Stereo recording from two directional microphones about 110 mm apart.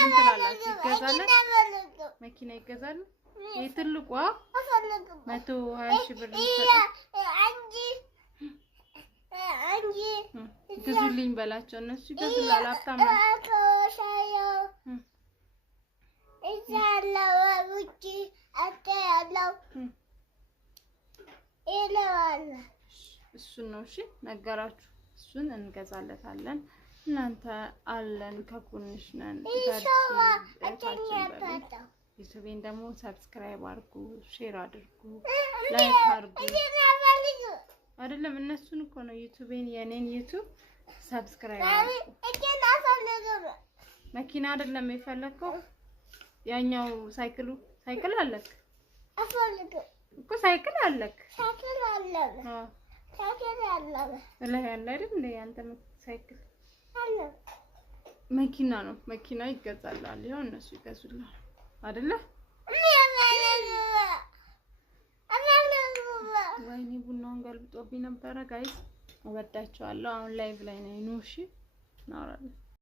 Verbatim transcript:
እንትላላችሁ ይገዛል መኪና ይገዛል ይትልቁ መቶ ሃያ ሺህ ብር አንጂ አንጂ ግዙልኝ በላቸው እነሱ ይገዛል ሀብታም ናቸው እዛለው ውጪ አቀያለው ኢላላ እሱን ነው እሺ ነገራችሁ እሱን እንገዛለታለን እናንተ አለን ከኩንሽ ነን ዩቲዩብን ደግሞ ሰብስክራይብ አድርጉ ሼር አድርጉ ላይክ አድርጉ አይደለም እነሱን እኮ ነው ዩቲዩብን የኔን ዩቲዩብ ሰብስክራይብ አድርጉ መኪና አይደለም የፈለከው ያኛው ሳይክሉ ሳይክል አለክ አፈልግ እኮ ሳይክል አለክ ሳይክል አለ አዎ ሳይክል አለ ለያ አይደል እንዴ አንተ ሳይክል አለ መኪና ነው መኪና ይገዛላል ይሄው እነሱ ይገዙላል አይደለ ወይኔ ቡናውን ገልብጦብኝ ነበር ጋይስ ወዳቸዋለሁ አሁን ላይቭ ላይ ነኝ ኑ እሺ ናራለ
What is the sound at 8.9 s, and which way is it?
A child's voice, 50° right (ahead or behind).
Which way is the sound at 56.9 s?
45° right (ahead or behind).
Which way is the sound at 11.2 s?
5° right (ahead or behind).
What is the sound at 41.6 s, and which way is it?
A child's voice, 45° right (ahead or behind).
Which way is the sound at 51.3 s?
50° right (ahead or behind).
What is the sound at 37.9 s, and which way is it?
Speech, 10° right (ahead or behind).